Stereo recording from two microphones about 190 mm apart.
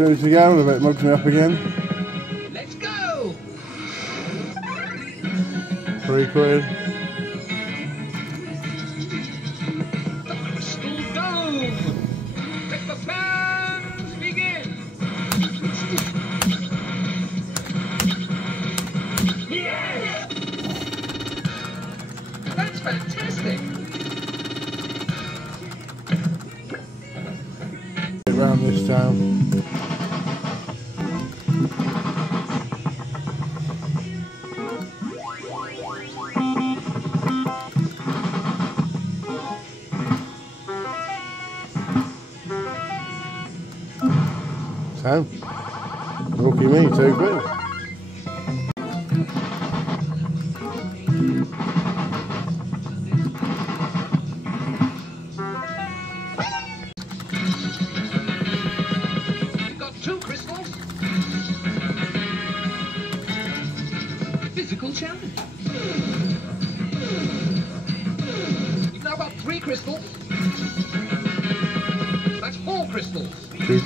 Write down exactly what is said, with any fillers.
Goes again, with it mugs me up again. Let's go! Three quid. Crystal Dome! Let the fans begin! Yes! That's fantastic! Around this town. So, lucky me, two quid. You've got two crystals. Physical challenge. You've now got three crystals. That's four crystals.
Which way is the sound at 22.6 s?
Centre (ahead or behind).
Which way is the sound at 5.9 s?
10° right (ahead or behind).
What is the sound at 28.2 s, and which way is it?
Music, 20° right (ahead or behind).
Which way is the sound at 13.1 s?
10° left (ahead or behind).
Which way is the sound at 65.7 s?
10° right (ahead or behind).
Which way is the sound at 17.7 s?
10° left (ahead or behind).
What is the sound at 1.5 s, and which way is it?
Music, 15° right (ahead or behind).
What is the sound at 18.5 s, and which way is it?
Music, 10° left (ahead or behind).